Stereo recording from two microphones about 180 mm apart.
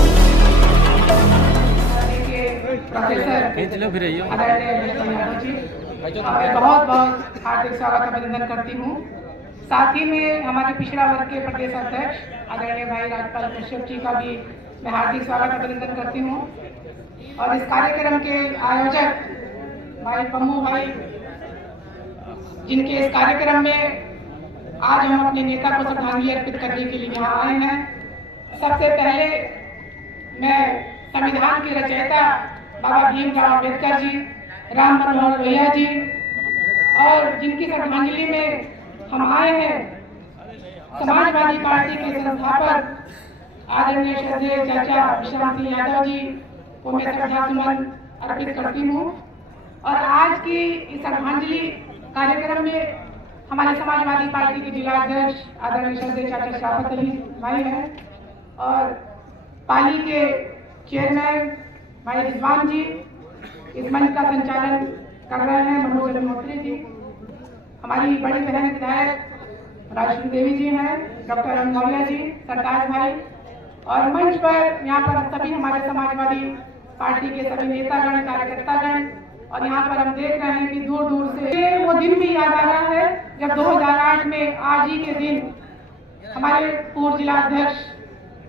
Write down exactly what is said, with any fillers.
बहुत बहुत हार्दिक स्वागत अभिनंदन करती हूँ। साथ ही में हमारे पिछड़ा वर्ग के प्रदेश अध्यक्ष आदरणीय भाई राजपाल कश्यप जी का भी मैं हार्दिक स्वागत अभिनंदन करती हूँ। और इस कार्यक्रम के आयोजक भाई पम्मू भाई, जिनके इस कार्यक्रम में आज हम अपने नेता को श्रद्धांजलि अर्पित करने के लिए यहाँ आए हैं। सबसे पहले मैं संविधान के रचयिता बाबा भीमराव अम्बेडकर जी, राम मनोहर लोहिया जी और जिनकी श्रद्धांजलि में हम आए हैं, समाजवादी पार्टी के संस्थापक आदरणीय श्रद्धेय चाचा विश्राम सिंह यादव जी को मैं श्रद्धा सुमन अर्पित करती हूँ। और आज की इस श्रद्धांजलि कार्यक्रम में हमारे समाजवादी पार्टी के जिला अध्यक्ष आदरणीय श्रद्धेय चाचा शराफत अली भाई हैं और पाली के चेयरमैन भाई रिजवान जी, इस मंच का संचालन कर रहे हैं मनोज अग्निहोत्री जी, हमारी बड़ी बहन विधायक राजश्री देवी जी हैं, डॉक्टर रंगौलिया जी, सरताज भाई और मंच पर यहाँ पर सभी हमारे समाजवादी पार्टी के सभी नेतागण, कार्यकर्तागण। और यहाँ पर हम देख रहे हैं कि दूर दूर से वो दिन भी याद आ रहा है जब दो हजार आठ में आज ही के दिन हमारे पूर्व जिला अध्यक्ष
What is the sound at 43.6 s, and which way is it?
Speech, 30° left (ahead or behind).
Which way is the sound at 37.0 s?
30° left (ahead or behind).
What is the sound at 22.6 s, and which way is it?
A woman's voice, 30° left (ahead or behind).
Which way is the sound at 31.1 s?
30° left (ahead or behind).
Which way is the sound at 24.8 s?
25° left (ahead or behind).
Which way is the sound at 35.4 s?
30° left (ahead or behind).